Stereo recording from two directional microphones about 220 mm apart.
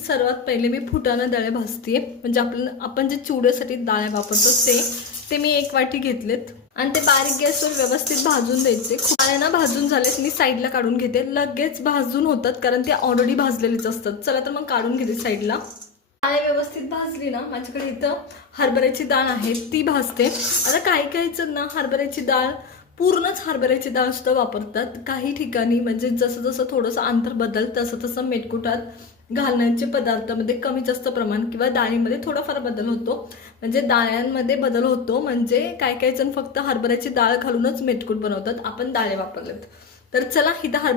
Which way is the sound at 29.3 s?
40° left (ahead or behind).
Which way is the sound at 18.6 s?
45° left (ahead or behind).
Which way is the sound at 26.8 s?
40° left (ahead or behind).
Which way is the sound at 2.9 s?
40° left (ahead or behind).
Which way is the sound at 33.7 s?
45° left (ahead or behind).